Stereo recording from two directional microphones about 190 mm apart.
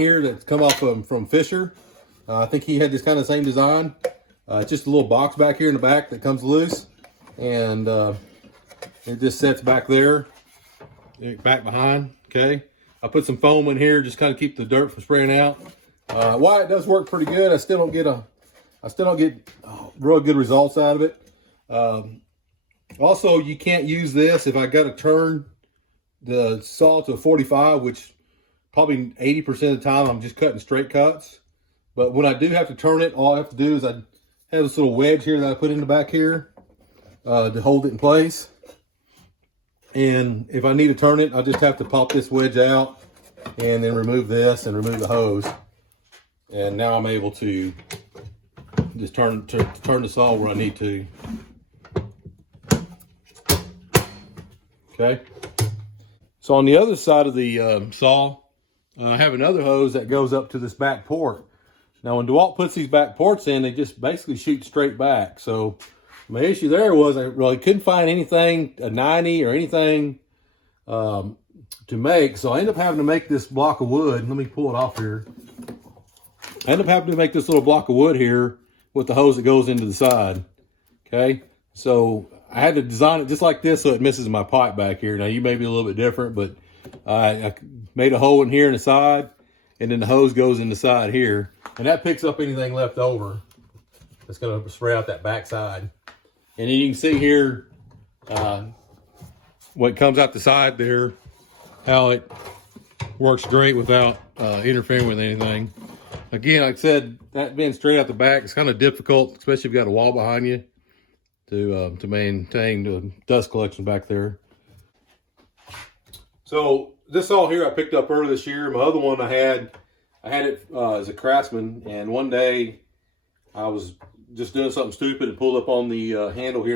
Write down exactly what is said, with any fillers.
here that's come off from, from Fisher. Uh, I think he had this kind of same design. Uh, just a little box back here in the back that comes loose. And uh, it just sets back there, back behind, okay? I put some foam in here, just kind of keep the dirt from spraying out. Uh, why it does work pretty good, I still don't get a, I still don't get oh, real good results out of it. Um, also, you can't use this if I got to turn the saw to a forty-five, which probably eighty percent of the time I'm just cutting straight cuts. But when I do have to turn it, all I have to do is I have this little wedge here that I put in the back here uh, to hold it in place. And if I need to turn it, I just have to pop this wedge out and then remove this and remove the hose. And now I'm able to just turn to turn the saw where I need to. Okay. So on the other side of the um, saw, uh, I have another hose that goes up to this back port. Now when DeWalt puts these back ports in, they just basically shoot straight back. So my issue there was I really couldn't find anything, a ninety or anything um, to make. So I ended up having to make this block of wood. Let me pull it off here. I ended up having to make this little block of wood here with the hose that goes into the side. Okay. So I had to design it just like this so it misses my pipe back here. Now you may be a little bit different, but I, I made a hole in here in the side, and then the hose goes in the side here, and that picks up anything left over. It's going to spray out that back side. And then you can see here uh, what comes out the side there, how it works great without uh, interfering with anything. Again, like I said, that being straight out the back, it's kind of difficult, especially if you've got a wall behind you, to uh, to maintain the dust collection back there. So this saw here I picked up earlier this year. My other one I had, I had it uh, as a Craftsman, and one day I was just doing something stupid and pulled up on the uh, handle here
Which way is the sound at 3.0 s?
30° right (ahead or behind).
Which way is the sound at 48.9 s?
40° right (ahead or behind).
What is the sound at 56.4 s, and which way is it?
A man's voice, 35° left (ahead or behind).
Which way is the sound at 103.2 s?
35° left (ahead or behind).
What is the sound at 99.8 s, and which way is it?
Speech, 45° left (ahead or behind).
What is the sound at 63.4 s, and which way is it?
Speech, 35° left (ahead or behind).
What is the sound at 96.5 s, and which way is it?
Speech, 35° left (ahead or behind).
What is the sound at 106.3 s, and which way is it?
Speech, 50° left (ahead or behind).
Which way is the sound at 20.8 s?
35° right (ahead or behind).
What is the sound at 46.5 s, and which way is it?
Speech, 30° right (ahead or behind).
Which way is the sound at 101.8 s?
30° left (ahead or behind).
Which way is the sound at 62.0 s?
30° left (ahead or behind).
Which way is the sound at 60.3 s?
15° left (ahead or behind).